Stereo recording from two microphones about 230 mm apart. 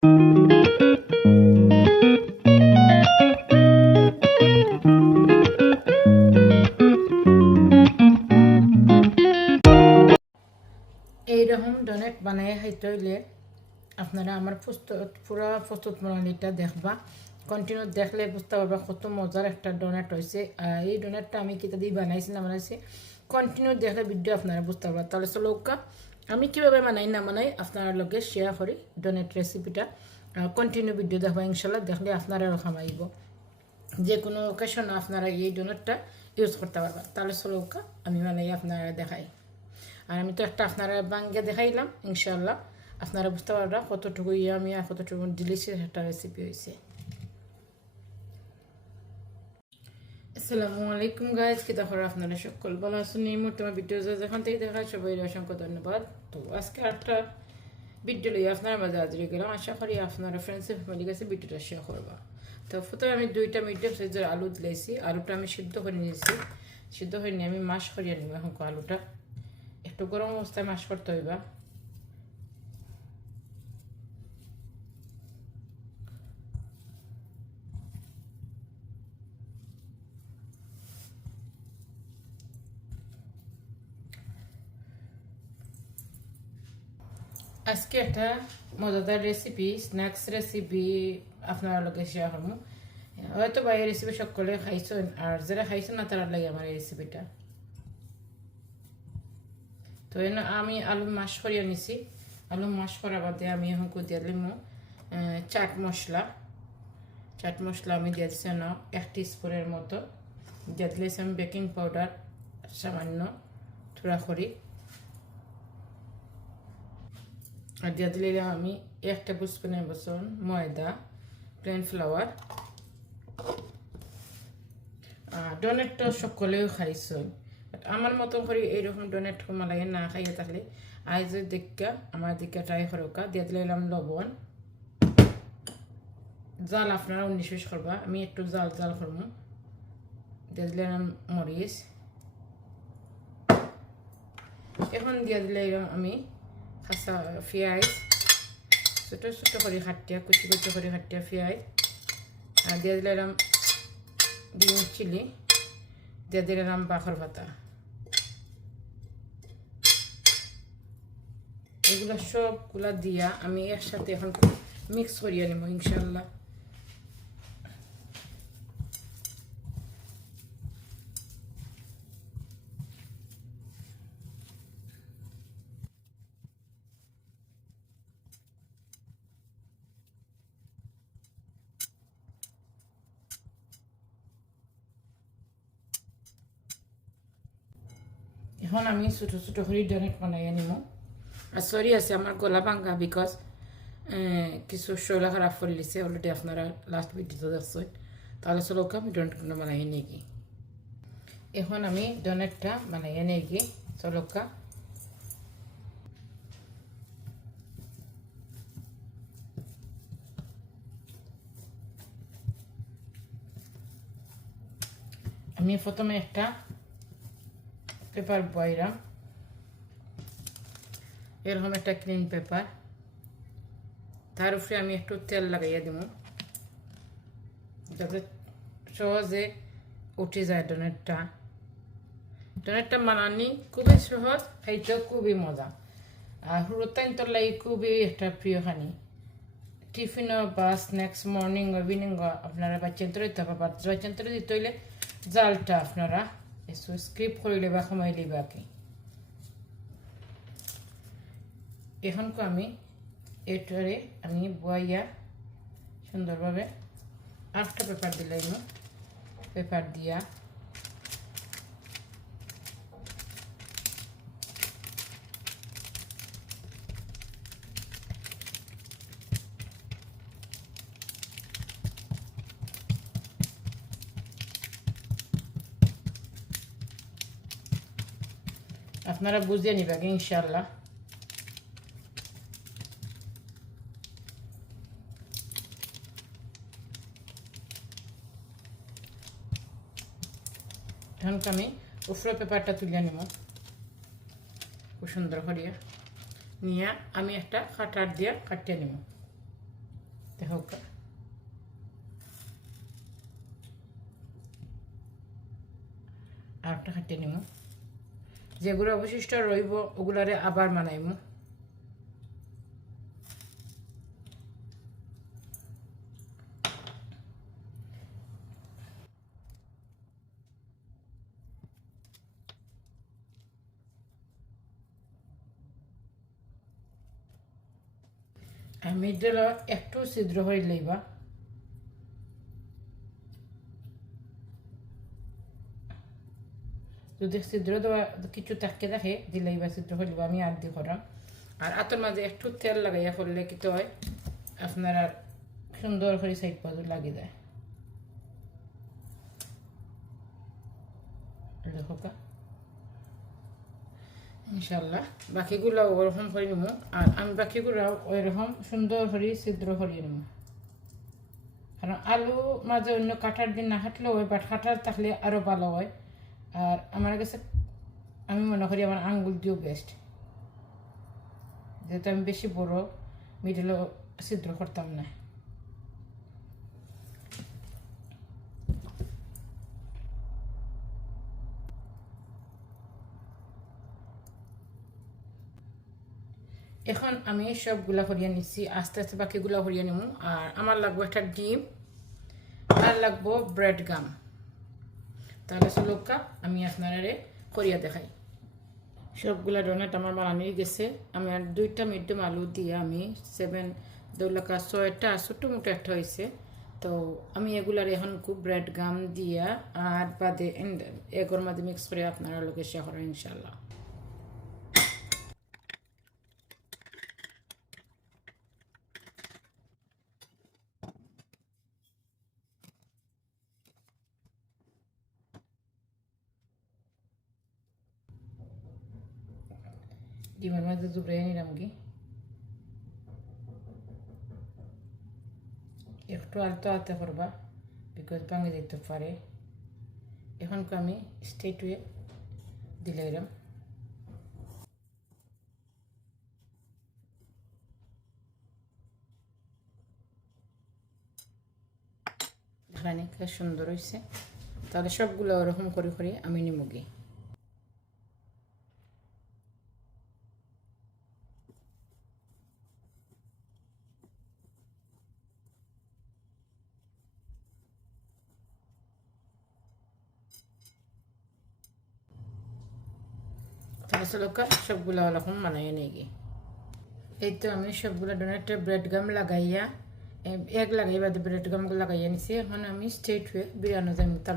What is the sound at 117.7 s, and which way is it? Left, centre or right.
A woman's voice, right.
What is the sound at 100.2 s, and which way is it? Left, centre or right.
Speech, right.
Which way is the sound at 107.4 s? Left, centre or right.
Right.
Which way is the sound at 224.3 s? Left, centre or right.
Right.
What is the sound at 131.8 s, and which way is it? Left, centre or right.
A man's voice, right.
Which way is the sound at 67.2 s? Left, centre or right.
Right.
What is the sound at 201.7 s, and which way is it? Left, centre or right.
A woman's voice, right.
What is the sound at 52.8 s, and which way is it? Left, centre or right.
Speech, right.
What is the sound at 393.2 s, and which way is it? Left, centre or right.
Speech, right.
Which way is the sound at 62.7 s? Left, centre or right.
Right.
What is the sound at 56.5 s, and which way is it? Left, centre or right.
Speech, right.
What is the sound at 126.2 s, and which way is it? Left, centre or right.
Speech, right.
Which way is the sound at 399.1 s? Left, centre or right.
Right.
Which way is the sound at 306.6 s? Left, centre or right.
Right.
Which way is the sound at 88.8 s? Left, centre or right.
Right.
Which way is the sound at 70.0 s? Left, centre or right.
Right.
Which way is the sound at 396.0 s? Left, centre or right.
Right.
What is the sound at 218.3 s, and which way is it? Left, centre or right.
Speech, right.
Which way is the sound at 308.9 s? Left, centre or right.
Right.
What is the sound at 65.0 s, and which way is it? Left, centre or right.
Speech, right.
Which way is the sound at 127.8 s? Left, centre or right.
Right.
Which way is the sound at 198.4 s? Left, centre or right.
Right.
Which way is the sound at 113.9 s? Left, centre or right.
Right.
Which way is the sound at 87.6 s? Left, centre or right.
Right.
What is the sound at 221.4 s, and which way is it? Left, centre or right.
Speech, right.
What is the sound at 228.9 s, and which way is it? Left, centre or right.
Speech, right.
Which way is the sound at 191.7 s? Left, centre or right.
Right.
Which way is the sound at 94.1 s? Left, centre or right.
Right.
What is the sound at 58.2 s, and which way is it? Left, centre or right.
Speech, right.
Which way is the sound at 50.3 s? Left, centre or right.
Right.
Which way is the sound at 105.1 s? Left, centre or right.
Right.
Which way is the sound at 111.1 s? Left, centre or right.
Right.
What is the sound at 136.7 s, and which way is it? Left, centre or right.
A man's voice, right.